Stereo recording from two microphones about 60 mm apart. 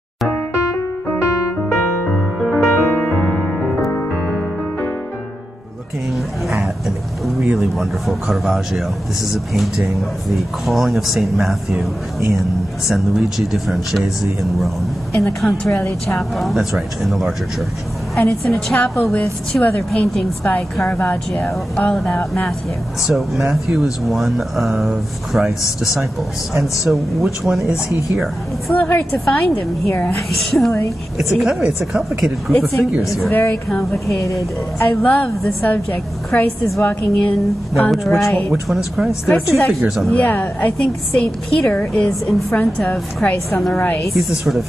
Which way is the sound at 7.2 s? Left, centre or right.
Centre.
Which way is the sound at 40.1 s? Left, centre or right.
Left.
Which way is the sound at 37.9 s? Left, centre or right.
Centre.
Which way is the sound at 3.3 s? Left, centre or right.
Left.